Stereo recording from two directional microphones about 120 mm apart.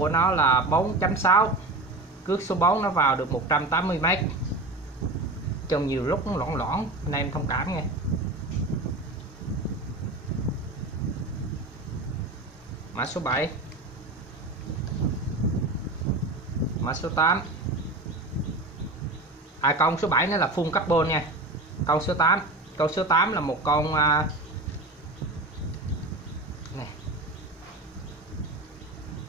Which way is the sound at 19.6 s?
25° left (ahead or behind).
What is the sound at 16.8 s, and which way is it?
Speech, 30° left (ahead or behind).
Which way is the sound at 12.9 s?
25° left (ahead or behind).